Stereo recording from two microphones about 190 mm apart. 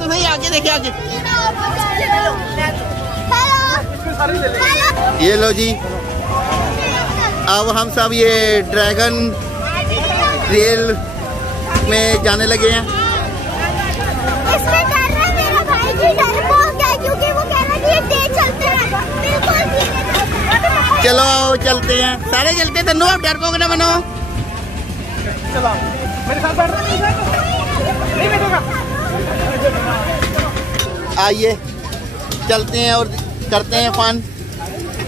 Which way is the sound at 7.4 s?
5° left (ahead or behind).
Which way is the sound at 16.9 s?
15° left (ahead or behind).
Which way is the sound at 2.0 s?
Centre (ahead or behind).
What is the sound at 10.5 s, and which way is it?
A man's voice, 5° left (ahead or behind).